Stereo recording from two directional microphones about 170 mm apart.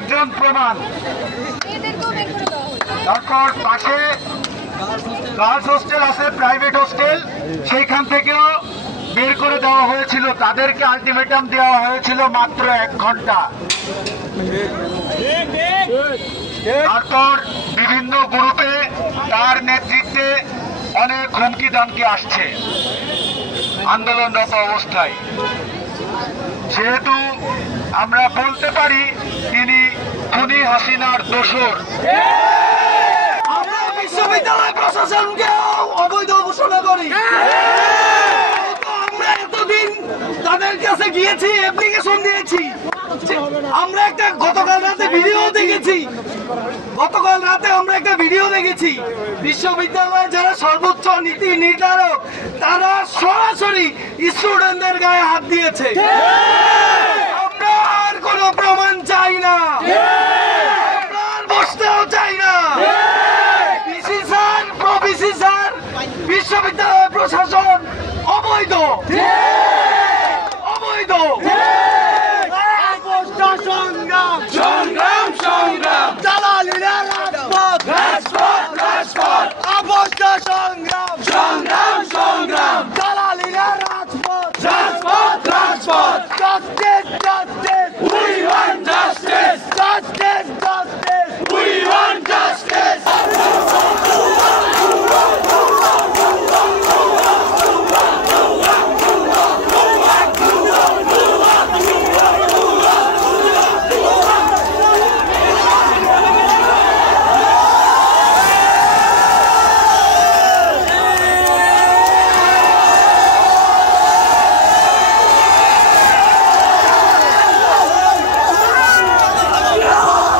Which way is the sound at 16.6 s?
15° left (ahead or behind).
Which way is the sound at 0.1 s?
15° left (ahead or behind).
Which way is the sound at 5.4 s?
20° left (ahead or behind).